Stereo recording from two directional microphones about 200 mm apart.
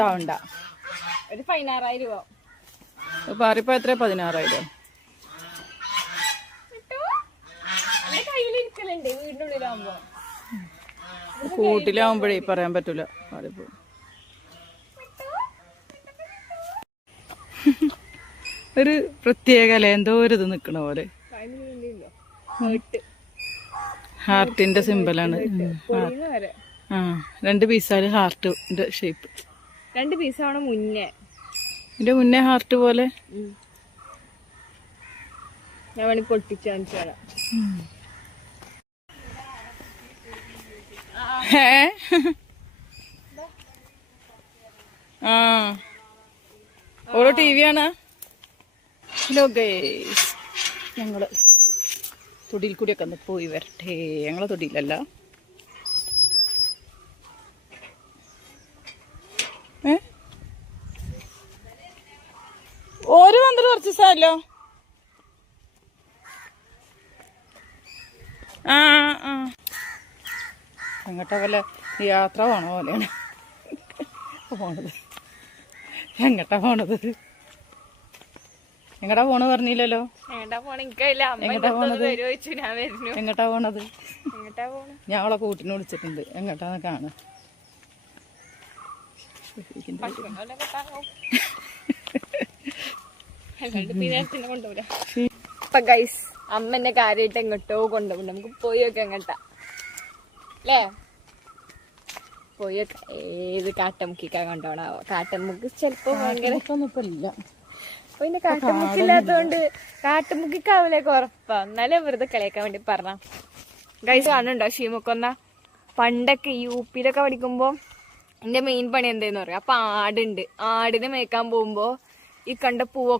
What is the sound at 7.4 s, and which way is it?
Goose, 60° left (ahead or behind).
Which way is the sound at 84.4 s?
5° right (ahead or behind).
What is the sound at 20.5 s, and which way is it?
Speech, 5° left (ahead or behind).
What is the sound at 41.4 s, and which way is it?
Speech, centre (ahead or behind).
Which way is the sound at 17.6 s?
Centre (ahead or behind).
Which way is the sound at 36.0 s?
35° left (ahead or behind).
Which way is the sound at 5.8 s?
60° left (ahead or behind).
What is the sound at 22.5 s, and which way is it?
Speech, 40° left (ahead or behind).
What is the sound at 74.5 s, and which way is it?
Speech, 20° left (ahead or behind).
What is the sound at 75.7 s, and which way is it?
Speech, 15° left (ahead or behind).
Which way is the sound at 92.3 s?
5° left (ahead or behind).